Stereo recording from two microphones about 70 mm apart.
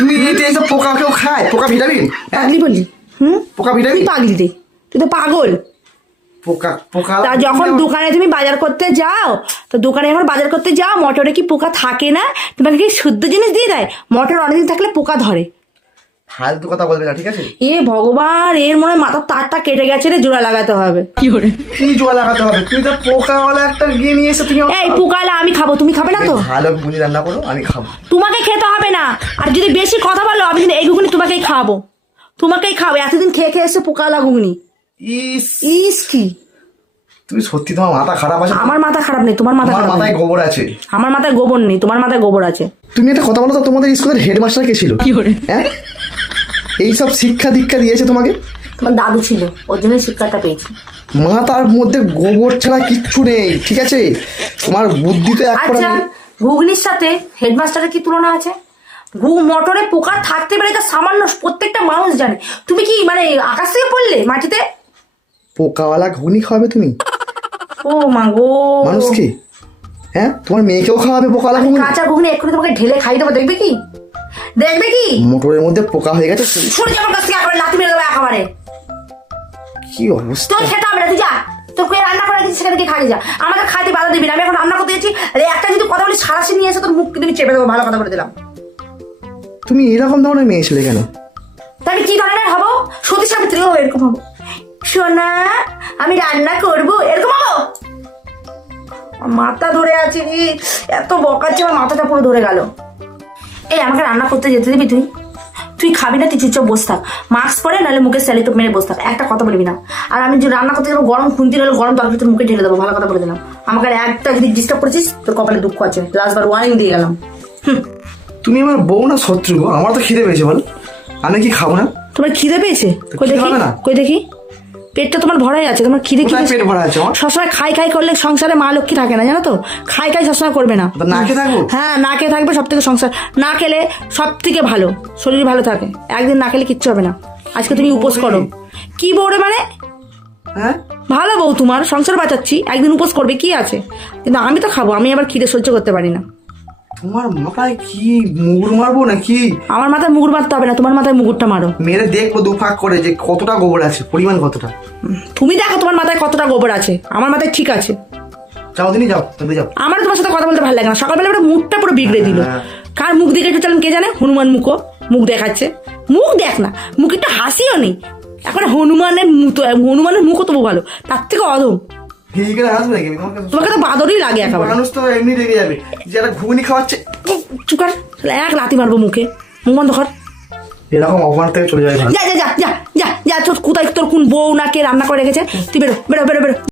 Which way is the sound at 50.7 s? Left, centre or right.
Centre.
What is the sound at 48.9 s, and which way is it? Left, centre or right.
A woman's voice, left.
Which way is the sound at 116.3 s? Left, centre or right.
Left.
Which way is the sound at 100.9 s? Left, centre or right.
Centre.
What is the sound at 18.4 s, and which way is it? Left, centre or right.
Speech, right.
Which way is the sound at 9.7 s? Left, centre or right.
Right.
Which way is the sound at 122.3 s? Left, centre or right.
Right.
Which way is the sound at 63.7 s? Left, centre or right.
Centre.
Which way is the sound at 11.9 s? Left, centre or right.
Right.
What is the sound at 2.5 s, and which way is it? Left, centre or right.
A woman's voice, right.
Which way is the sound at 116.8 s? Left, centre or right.
Left.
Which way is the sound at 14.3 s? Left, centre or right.
Right.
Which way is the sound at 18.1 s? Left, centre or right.
Right.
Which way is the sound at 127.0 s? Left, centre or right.
Right.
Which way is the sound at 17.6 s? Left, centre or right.
Right.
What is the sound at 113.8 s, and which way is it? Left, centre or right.
A woman's voice, centre.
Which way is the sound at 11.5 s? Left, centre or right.
Right.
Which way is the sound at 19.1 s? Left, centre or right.
Right.